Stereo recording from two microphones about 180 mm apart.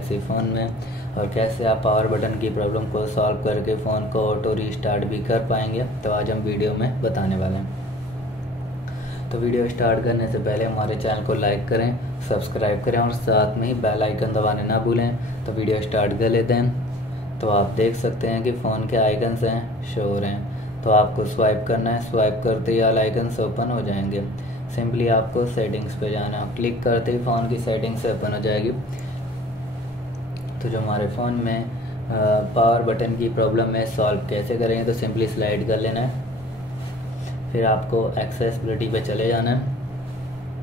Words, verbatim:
इसी फ़ोन में और कैसे आप पावर बटन की प्रॉब्लम को सॉल्व करके फ़ोन को ऑटो रीस्टार्ट भी कर पाएंगे, तो आज हम वीडियो में बताने वाले हैं। तो वीडियो स्टार्ट करने से पहले हमारे चैनल को लाइक करें, सब्सक्राइब करें और साथ में ही बेल आइकन दबाने ना भूलें। तो वीडियो स्टार्ट कर लेते हैं। तो आप देख सकते हैं कि फ़ोन के आइकन्स हैं, शो हो रहे हैं। तो आपको स्वाइप करना है, स्वाइप करते ही ऑल आइकन्स ओपन हो जाएंगे। सिंपली आपको सेटिंग्स पे जाना है, क्लिक करते ही फ़ोन की सेटिंग्स ओपन हो जाएगी। तो जो हमारे फ़ोन में पावर बटन की प्रॉब्लम है सॉल्व कैसे करेंगे, तो सिंपली स्लाइड कर लेना है, फिर आपको एक्सेसिबिलिटी पे चले जाना है।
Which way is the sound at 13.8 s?
35° left (ahead or behind).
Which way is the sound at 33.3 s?
60° left (ahead or behind).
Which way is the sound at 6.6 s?
65° left (ahead or behind).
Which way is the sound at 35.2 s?
60° left (ahead or behind).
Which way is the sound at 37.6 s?
40° left (ahead or behind).